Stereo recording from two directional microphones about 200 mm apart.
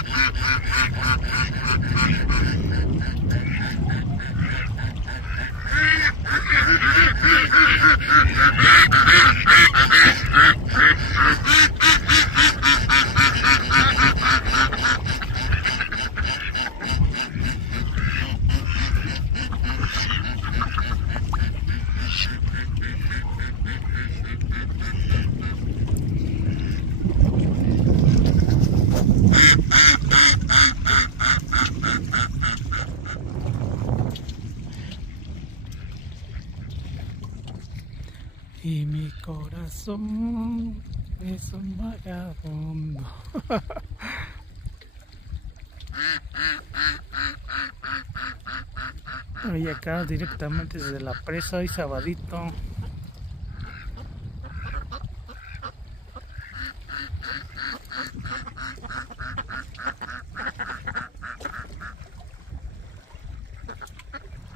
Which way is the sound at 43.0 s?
10° right (ahead or behind).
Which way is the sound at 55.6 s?
40° right (ahead or behind).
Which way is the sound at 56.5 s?
20° left (ahead or behind).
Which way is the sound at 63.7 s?
60° right (ahead or behind).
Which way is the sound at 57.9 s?
20° left (ahead or behind).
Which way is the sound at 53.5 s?
55° left (ahead or behind).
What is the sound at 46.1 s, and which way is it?
Duck, 25° left (ahead or behind).